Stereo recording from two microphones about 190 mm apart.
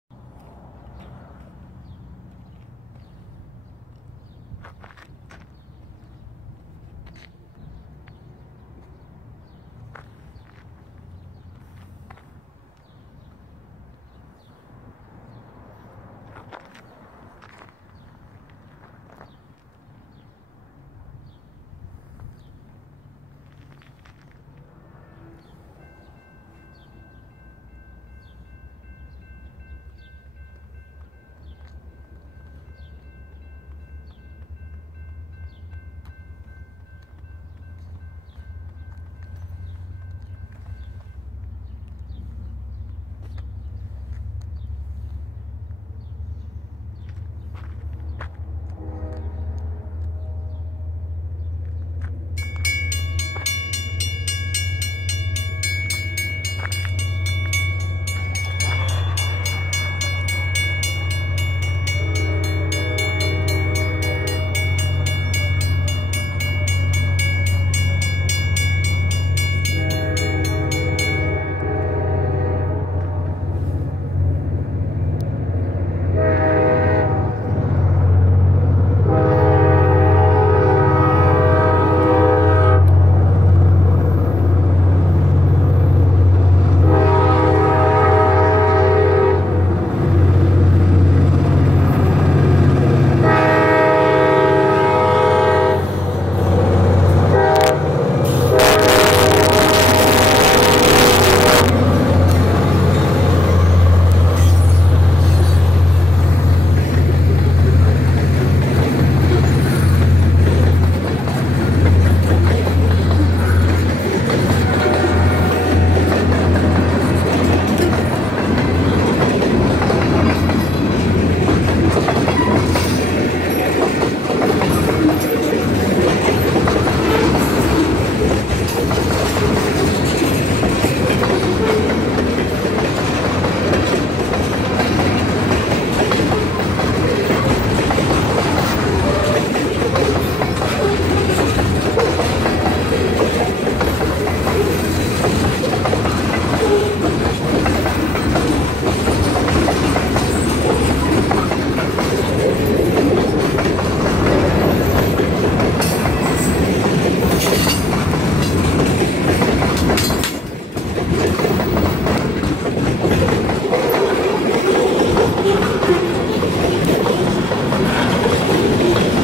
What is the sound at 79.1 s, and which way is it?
Train horn, 20° right (ahead or behind).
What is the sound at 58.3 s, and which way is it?
Train, 50° left (ahead or behind).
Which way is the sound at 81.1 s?
15° left (ahead or behind).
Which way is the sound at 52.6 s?
45° left (ahead or behind).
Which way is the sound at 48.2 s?
10° left (ahead or behind).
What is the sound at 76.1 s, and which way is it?
Train, 60° right (ahead or behind).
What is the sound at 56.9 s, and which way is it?
Train, 35° left (ahead or behind).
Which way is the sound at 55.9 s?
55° left (ahead or behind).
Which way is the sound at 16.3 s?
5° left (ahead or behind).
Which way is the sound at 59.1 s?
35° left (ahead or behind).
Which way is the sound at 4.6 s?
5° left (ahead or behind).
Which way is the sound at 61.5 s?
35° left (ahead or behind).